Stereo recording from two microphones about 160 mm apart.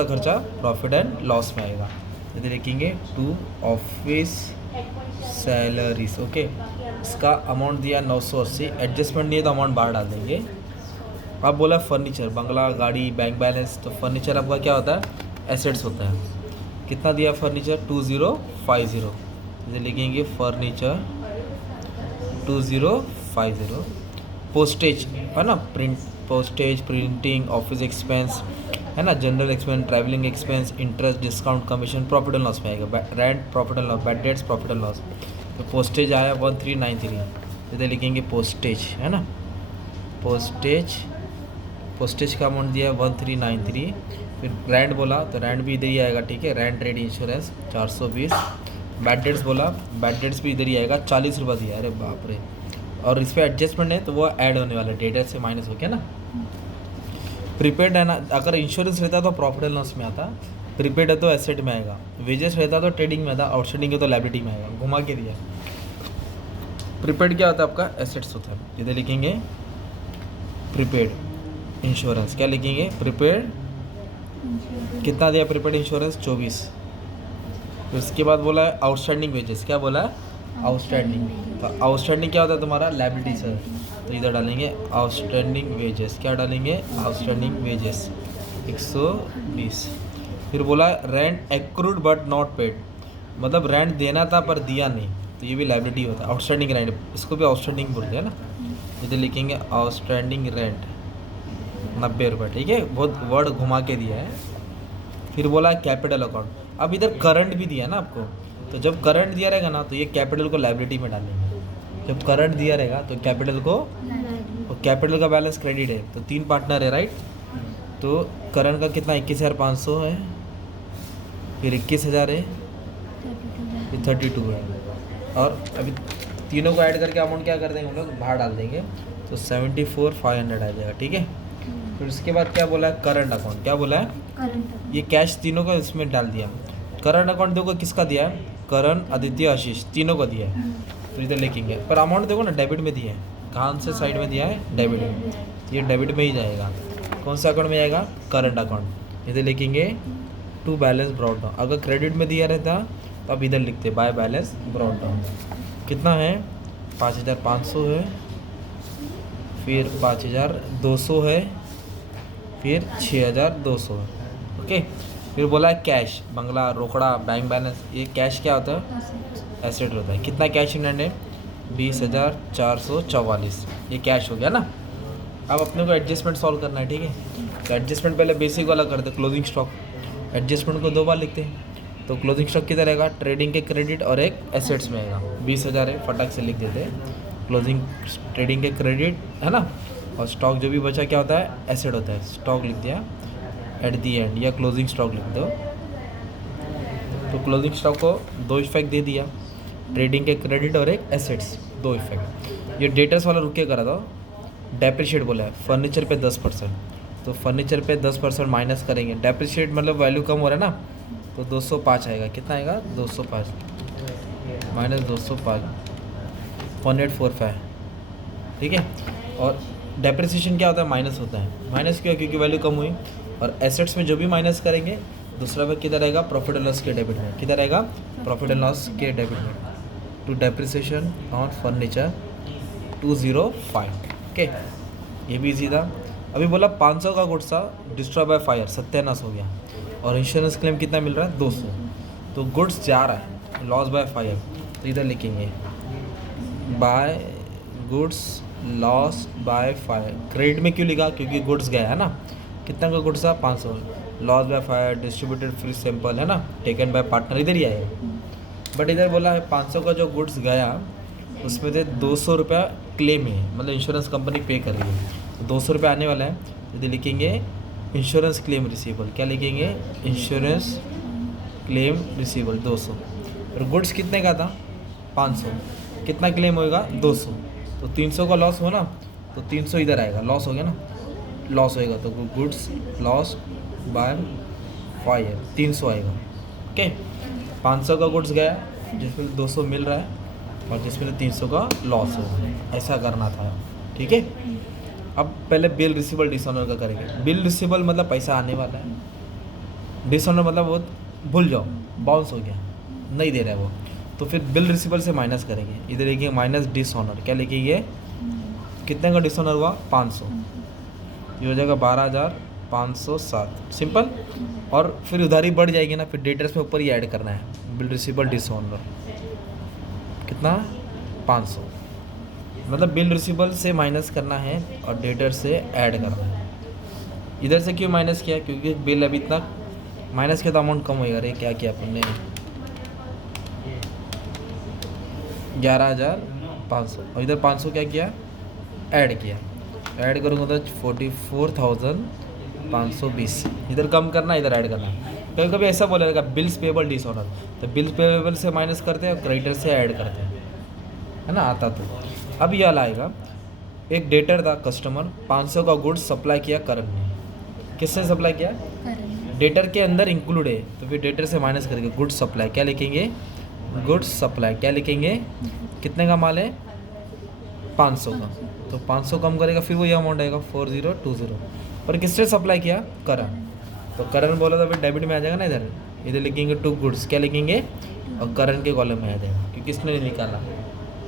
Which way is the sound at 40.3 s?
60° right (ahead or behind).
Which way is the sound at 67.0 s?
30° right (ahead or behind).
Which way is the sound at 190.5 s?
50° right (ahead or behind).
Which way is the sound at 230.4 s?
75° right (ahead or behind).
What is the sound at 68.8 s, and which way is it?
Speech, 45° right (ahead or behind).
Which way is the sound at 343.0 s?
65° right (ahead or behind).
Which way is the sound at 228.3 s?
60° right (ahead or behind).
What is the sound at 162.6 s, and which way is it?
A man's voice, 55° right (ahead or behind).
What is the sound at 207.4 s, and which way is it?
Speech, 60° right (ahead or behind).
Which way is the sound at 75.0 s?
45° right (ahead or behind).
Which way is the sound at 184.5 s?
30° right (ahead or behind).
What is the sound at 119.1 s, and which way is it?
Speech, 55° right (ahead or behind).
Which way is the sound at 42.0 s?
70° right (ahead or behind).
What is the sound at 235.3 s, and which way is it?
A man's voice, 55° right (ahead or behind).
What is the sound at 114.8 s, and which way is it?
Speech, 50° right (ahead or behind).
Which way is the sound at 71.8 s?
45° right (ahead or behind).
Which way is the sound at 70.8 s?
40° right (ahead or behind).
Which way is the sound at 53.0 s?
55° right (ahead or behind).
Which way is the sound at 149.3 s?
60° right (ahead or behind).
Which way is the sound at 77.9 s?
40° right (ahead or behind).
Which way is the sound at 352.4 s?
45° right (ahead or behind).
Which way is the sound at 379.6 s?
45° right (ahead or behind).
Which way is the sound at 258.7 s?
60° right (ahead or behind).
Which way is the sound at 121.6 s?
50° right (ahead or behind).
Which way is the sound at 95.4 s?
45° right (ahead or behind).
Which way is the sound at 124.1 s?
55° right (ahead or behind).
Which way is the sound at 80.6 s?
55° right (ahead or behind).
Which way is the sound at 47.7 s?
55° right (ahead or behind).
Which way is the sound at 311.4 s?
45° right (ahead or behind).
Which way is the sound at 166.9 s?
35° right (ahead or behind).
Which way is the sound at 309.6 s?
50° right (ahead or behind).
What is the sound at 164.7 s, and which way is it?
A man's voice, 40° right (ahead or behind).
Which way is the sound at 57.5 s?
50° right (ahead or behind).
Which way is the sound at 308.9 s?
50° right (ahead or behind).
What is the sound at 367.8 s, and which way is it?
A man's voice, 55° right (ahead or behind).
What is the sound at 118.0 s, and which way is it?
Speech, 55° right (ahead or behind).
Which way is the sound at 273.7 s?
65° right (ahead or behind).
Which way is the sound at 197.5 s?
35° right (ahead or behind).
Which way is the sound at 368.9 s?
65° right (ahead or behind).